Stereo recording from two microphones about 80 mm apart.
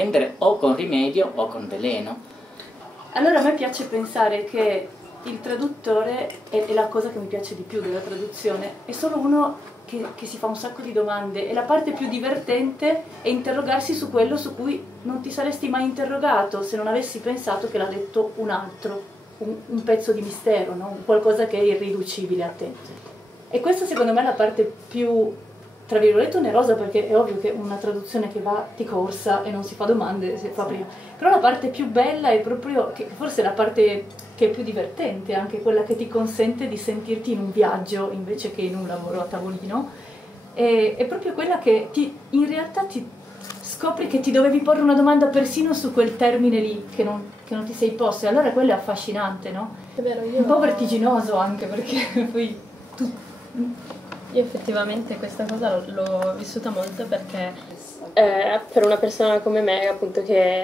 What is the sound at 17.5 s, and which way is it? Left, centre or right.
Speech, centre.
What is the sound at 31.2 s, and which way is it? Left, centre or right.
Speech, centre.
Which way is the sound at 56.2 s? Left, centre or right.
Centre.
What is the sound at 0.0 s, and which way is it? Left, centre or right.
Speech, centre.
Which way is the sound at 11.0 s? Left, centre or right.
Centre.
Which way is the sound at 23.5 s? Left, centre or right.
Centre.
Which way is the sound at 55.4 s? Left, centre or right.
Right.